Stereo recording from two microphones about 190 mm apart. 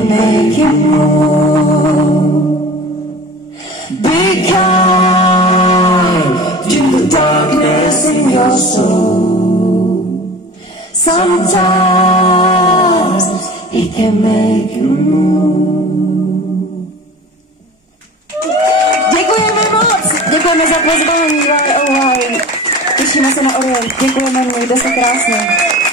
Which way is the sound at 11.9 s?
30° left (ahead or behind).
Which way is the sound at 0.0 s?
20° left (ahead or behind).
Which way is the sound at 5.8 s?
20° left (ahead or behind).